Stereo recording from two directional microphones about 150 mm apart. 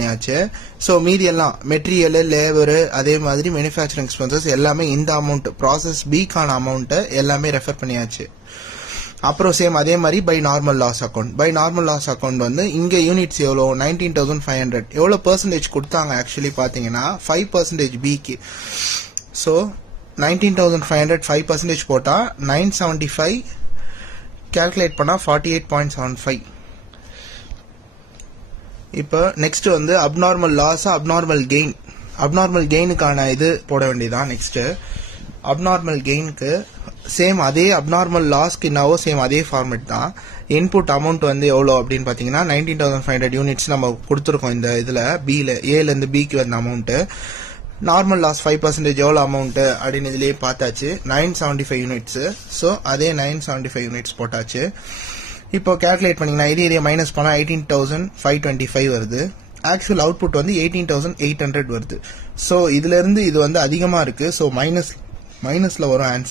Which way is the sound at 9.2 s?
20° right (ahead or behind).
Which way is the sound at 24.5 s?
15° right (ahead or behind).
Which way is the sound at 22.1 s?
20° right (ahead or behind).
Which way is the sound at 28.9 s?
25° right (ahead or behind).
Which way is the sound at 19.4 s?
20° right (ahead or behind).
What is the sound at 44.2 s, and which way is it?
A man's voice, 20° right (ahead or behind).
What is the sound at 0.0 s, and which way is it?
Speech, 30° right (ahead or behind).